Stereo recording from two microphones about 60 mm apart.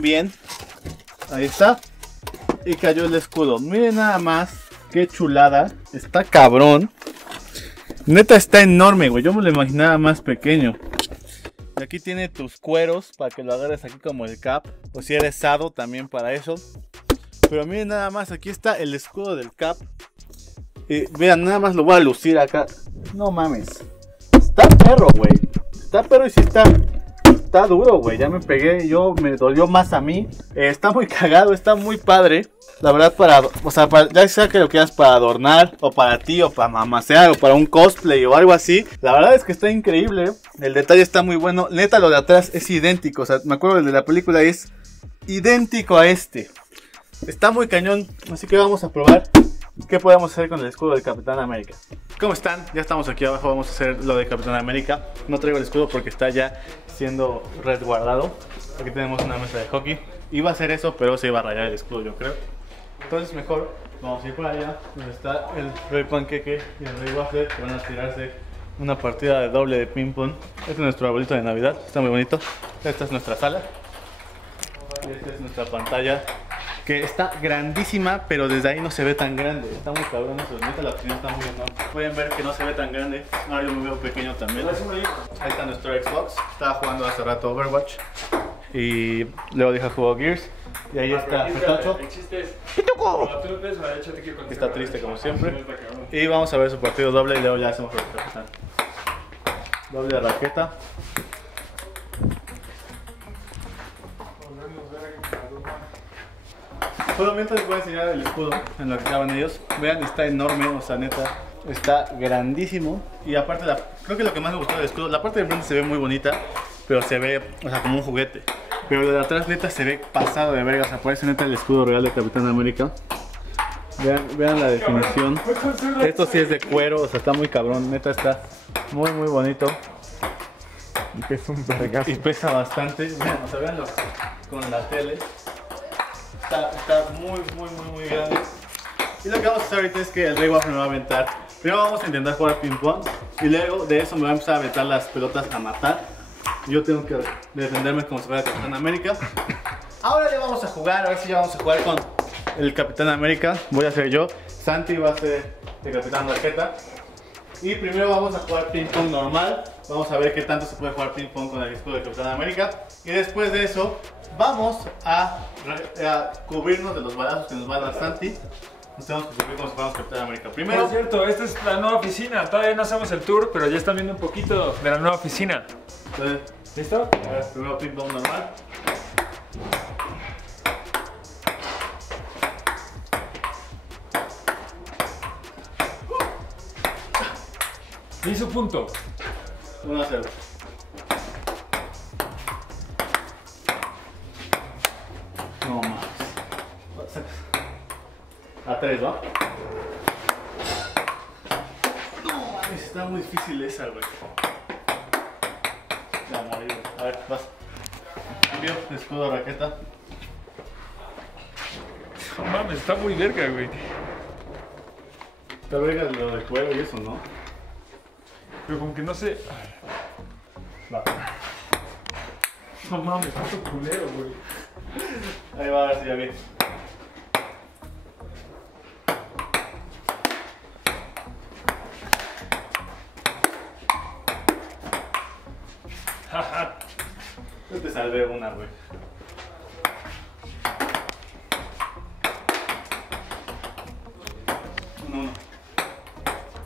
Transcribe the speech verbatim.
Bien, ahí está. Y cayó el escudo. Miren nada más, qué chulada. Está cabrón. Neta está enorme, güey. Yo me lo imaginaba más pequeño. Y aquí tiene tus cueros para que lo agarres aquí como el cap. O si eres sado también para eso. Pero miren nada más, aquí está el escudo del cap. Y vean, nada más lo voy a lucir acá. No mames. Está perro, güey. Está perro y sí está... Está duro, güey, ya me pegué, yo me dolió más a mí. eh, Está muy cagado, está muy padre. La verdad, para, o sea, para, ya sea que lo quieras para adornar, o para ti, o para mamasear, o para un cosplay, o algo así. La verdad es que está increíble, el detalle está muy bueno. Neta, lo de atrás es idéntico, o sea, me acuerdo de la película, es idéntico a este. Está muy cañón, así que vamos a probar qué podemos hacer con el escudo del Capitán América. ¿Cómo están? Ya estamos aquí abajo, vamos a hacer lo de Capitán América. No traigo el escudo porque está ya siendo resguardado. Aquí tenemos una mesa de hockey. Iba a hacer eso, pero se iba a rayar el escudo, yo creo. Entonces mejor vamos a ir para allá, donde está el Rey Panqueque y el Rey Waffle, que van a tirarse una partida de doble de ping pong. Este es nuestro arbolito de Navidad, está muy bonito. Esta es nuestra sala. Y esta es nuestra pantalla, que está grandísima, pero desde ahí no se ve tan grande. Está muy cabrón eso, neta, la opción está muy enorme. Pueden ver que no se ve tan grande. Ahora yo me veo pequeño también. Ahí está nuestro Xbox. Estaba jugando hace rato Overwatch y luego dije jugó Gears. Y ahí está Petacho. Está triste como siempre. Y vamos a ver su partido doble y luego ya hacemos el capitán. Doble de raqueta. Solamente les voy a enseñar el escudo en lo que estaban ellos. Vean, está enorme, o sea, neta, está grandísimo. Y aparte, la, creo que lo que más me gustó del escudo, la parte de frente se ve muy bonita, pero se ve, o sea, como un juguete. Pero lo de atrás, neta, se ve pasado de verga. O sea, parece neta el escudo real de Capitán América. Vean, vean la definición. Esto sí es de cuero, o sea, está muy cabrón. Neta, está muy, muy bonito. Y pesa un vergazo. Y pesa bastante. Vean, o sea, veanlo con la tele. Está, está muy, muy, muy, muy grande. Y lo que vamos a hacer ahorita es que el Rey Waffle me va a aventar. Primero vamos a intentar jugar ping pong. Y luego de eso me va a empezar a aventar las pelotas a matar. Yo tengo que defenderme como si fuera Capitán América. Ahora ya vamos a jugar, a ver si ya vamos a jugar con el Capitán América. Voy a ser yo, Santi va a ser el Capitán Raqueta. Y primero vamos a jugar ping pong normal. Vamos a ver qué tanto se puede jugar ping pong con el escudo de Capitán América. Y después de eso vamos a, a cubrirnos de los balazos que nos va a dar Santi. Nos tenemos que cubrir como si fuéramos Capitán América. Primero, por cierto, esta es la nueva oficina. Todavía no hacemos el tour, pero ya están viendo un poquito de la nueva oficina. Entonces, ¿listo? A ver, primero ping pong normal. Hizo punto. uno a cero. No más. A tres, ¿va? No mames, está muy difícil esa, güey. Ya morí, güey. A ver, vas. Cambio, escudo, raqueta. No mames, está muy verga, güey. Está verga lo de cuero y eso, ¿no? Pero como que no sé. Va. No mames, está culero, güey. Ahí va, a ver si ya vi. Jaja. Yo te salvé una, güey. Uno, uno.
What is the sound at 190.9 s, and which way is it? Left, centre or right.
Ping, centre.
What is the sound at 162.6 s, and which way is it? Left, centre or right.
Speech, centre.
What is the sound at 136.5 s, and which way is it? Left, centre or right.
Speech, centre.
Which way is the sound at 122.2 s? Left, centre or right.
Right.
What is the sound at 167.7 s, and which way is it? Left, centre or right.
Speech, centre.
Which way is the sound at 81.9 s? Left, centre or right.
Centre.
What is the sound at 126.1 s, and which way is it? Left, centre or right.
Speech, right.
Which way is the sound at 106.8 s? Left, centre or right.
Centre.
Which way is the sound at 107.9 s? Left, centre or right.
Centre.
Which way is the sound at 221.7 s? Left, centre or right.
Centre.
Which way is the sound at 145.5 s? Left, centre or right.
Left.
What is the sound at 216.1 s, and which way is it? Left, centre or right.
Speech, centre.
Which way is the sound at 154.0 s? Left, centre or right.
Right.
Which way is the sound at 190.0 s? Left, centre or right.
Centre.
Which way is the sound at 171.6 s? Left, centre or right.
Centre.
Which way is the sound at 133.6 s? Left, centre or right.
Centre.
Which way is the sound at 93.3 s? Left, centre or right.
Centre.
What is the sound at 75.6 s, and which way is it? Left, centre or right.
Speech, right.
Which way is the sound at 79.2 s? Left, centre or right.
Right.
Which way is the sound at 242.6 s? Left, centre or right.
Centre.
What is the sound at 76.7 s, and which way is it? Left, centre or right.
Dog, right.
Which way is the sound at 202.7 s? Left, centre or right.
Right.